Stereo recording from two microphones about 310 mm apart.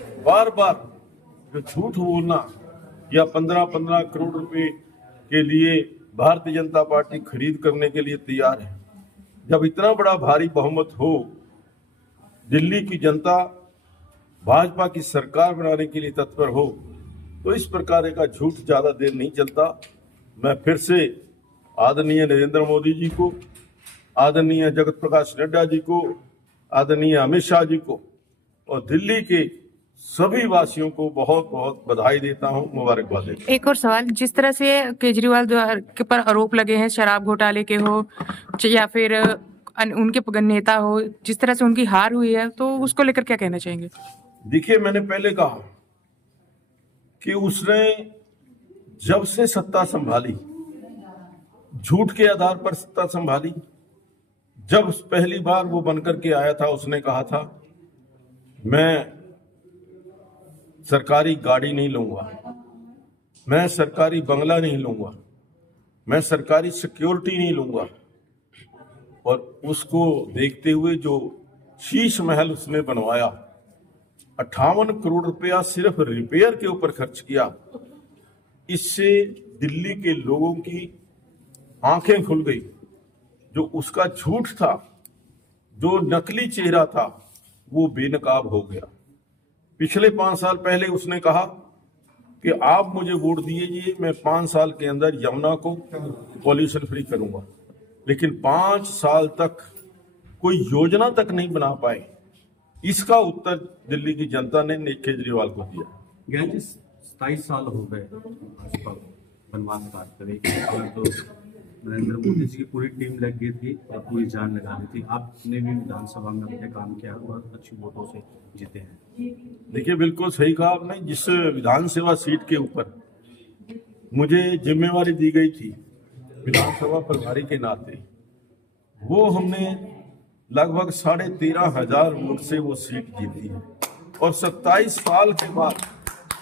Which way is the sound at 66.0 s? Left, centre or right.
Centre.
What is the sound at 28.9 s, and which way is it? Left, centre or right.
A man's voice, centre.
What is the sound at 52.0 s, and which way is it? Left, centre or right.
A man's voice, centre.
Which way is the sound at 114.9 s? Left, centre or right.
Left.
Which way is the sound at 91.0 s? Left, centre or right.
Centre.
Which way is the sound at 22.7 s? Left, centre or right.
Centre.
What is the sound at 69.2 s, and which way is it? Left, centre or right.
A man's voice, centre.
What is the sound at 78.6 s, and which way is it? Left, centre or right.
A man's voice, centre.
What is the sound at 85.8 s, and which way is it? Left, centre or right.
A man's voice, centre.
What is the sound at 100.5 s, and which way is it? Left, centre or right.
A man's voice, centre.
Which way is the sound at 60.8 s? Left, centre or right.
Centre.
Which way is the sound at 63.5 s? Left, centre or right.
Centre.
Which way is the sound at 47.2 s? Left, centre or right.
Centre.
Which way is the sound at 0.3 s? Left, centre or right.
Centre.